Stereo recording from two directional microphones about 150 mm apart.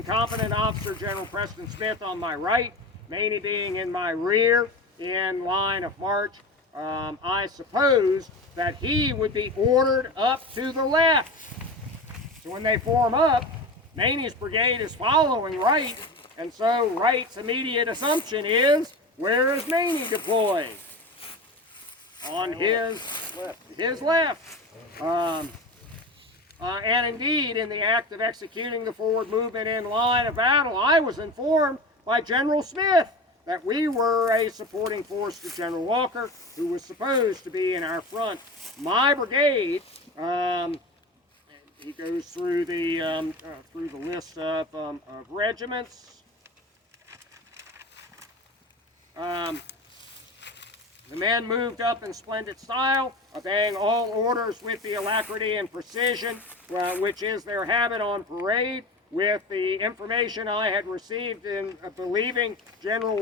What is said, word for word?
Competent Officer General Preston Smith on my right, Maney being in my rear in line of march. Um, I suppose that he would be ordered up to the left. So when they form up, Maney's brigade is following Wright, and so Wright's immediate assumption is, where is Maney deployed? On his left. His left. Um, uh, and indeed, in the act of executing the forward movement in line of battle, I was informed by General Smith that we were a supporting force to General Walker, who was supposed to be in our front. My brigade, um, he goes through the um, uh, through the list of, um, of regiments. Um, the men moved up in splendid style, obeying all orders with the alacrity and precision, uh, which is their habit on parade. With the information I had received in uh, believing General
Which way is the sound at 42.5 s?
30° right (ahead or behind).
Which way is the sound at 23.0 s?
30° left (ahead or behind).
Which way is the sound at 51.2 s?
25° right (ahead or behind).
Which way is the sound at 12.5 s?
30° right (ahead or behind).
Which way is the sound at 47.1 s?
20° right (ahead or behind).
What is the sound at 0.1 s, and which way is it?
Speech, 30° right (ahead or behind).